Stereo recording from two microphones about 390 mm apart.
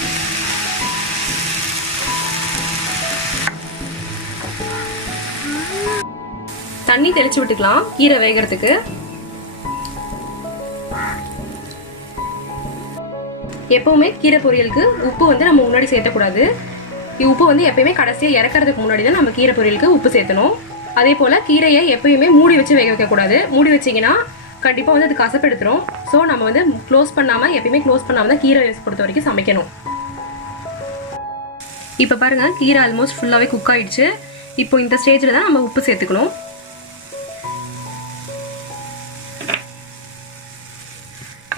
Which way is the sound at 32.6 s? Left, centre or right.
Centre.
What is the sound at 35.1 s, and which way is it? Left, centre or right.
Speech, centre.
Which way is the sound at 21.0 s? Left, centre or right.
Left.